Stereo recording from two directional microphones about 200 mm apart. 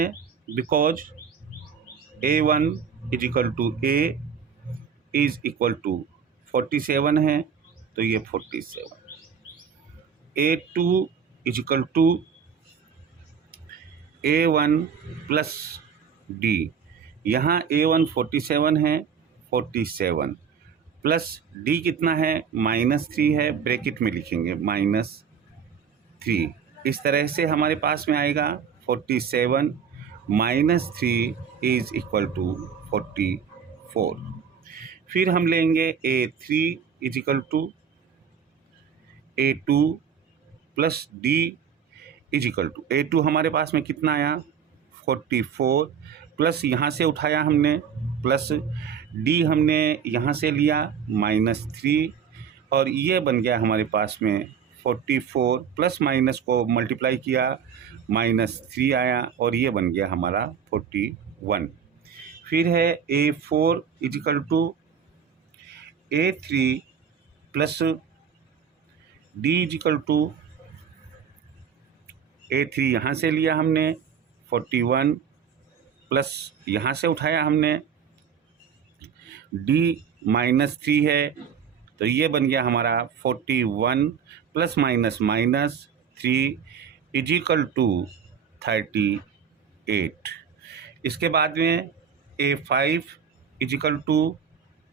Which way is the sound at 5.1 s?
45° right (ahead or behind).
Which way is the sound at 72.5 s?
55° right (ahead or behind).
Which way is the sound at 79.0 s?
55° right (ahead or behind).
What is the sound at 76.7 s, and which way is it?
Speech, 55° right (ahead or behind).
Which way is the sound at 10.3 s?
45° right (ahead or behind).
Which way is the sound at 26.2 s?
50° right (ahead or behind).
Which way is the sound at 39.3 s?
50° right (ahead or behind).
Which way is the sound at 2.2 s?
45° right (ahead or behind).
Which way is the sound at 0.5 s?
45° right (ahead or behind).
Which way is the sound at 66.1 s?
55° right (ahead or behind).